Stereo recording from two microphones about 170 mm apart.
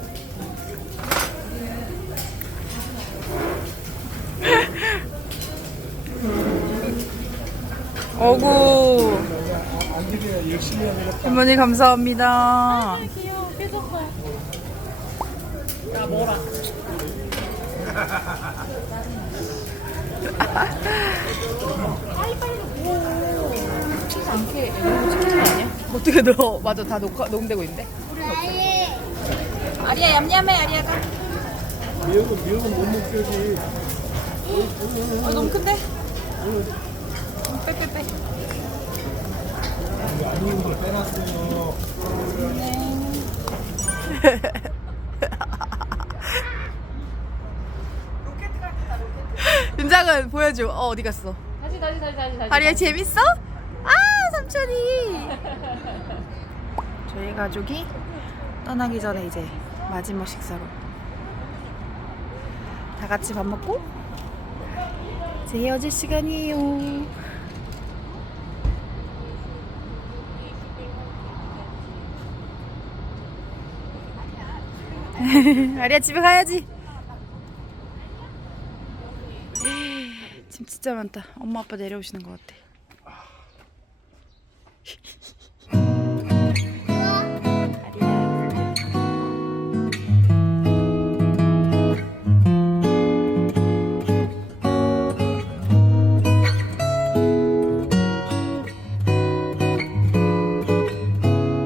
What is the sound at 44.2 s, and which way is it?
Music, 10° right (ahead or behind).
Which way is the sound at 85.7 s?
5° left (ahead or behind).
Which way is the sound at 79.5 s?
5° right (ahead or behind).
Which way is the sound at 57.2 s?
5° right (ahead or behind).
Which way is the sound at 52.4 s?
5° right (ahead or behind).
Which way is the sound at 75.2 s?
10° right (ahead or behind).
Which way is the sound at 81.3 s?
5° left (ahead or behind).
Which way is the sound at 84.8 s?
Centre (ahead or behind).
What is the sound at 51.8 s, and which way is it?
A woman's voice, 60° left (ahead or behind).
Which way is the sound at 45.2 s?
15° right (ahead or behind).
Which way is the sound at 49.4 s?
Centre (ahead or behind).